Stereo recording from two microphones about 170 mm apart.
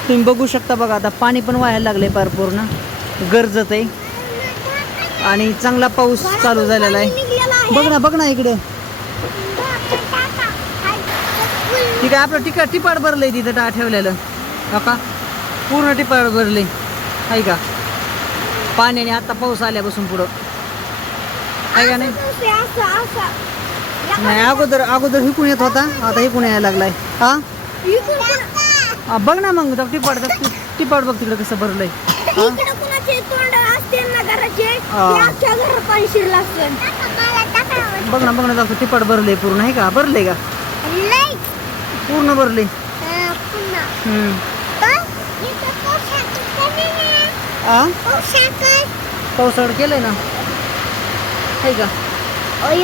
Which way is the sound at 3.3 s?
Centre (ahead or behind).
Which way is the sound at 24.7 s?
20° right (ahead or behind).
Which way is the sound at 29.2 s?
10° right (ahead or behind).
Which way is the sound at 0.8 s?
5° right (ahead or behind).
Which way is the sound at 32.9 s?
60° left (ahead or behind).